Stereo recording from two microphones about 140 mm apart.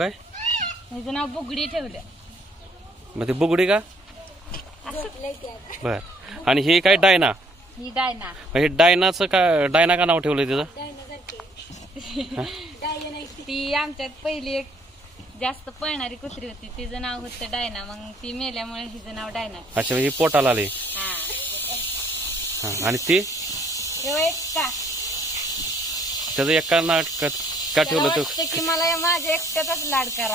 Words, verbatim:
काय त्याचं नाव बुगडी ठेवलं. मग ते बुगडी का बर. आणि हे काय डायना ही डायना हे डायनाचं का डायना का नाव ठेवलंय त्याचं. ती आमच्यात पहिली एक जास्त पळणारी कुत्री होती तिचं नाव होतं डायना. मग ती मेल्यामुळे हिचं नाव डायना. अच्छा हे पोटाला आले. हा आणि ती एक्का त्याचं एक्का नाव का ठेवलं की मला माझ्या एकट्याचाच लाड करा.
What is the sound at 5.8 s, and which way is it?
Speech, 5° right (ahead or behind).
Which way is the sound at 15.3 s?
5° left (ahead or behind).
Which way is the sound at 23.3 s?
25° left (ahead or behind).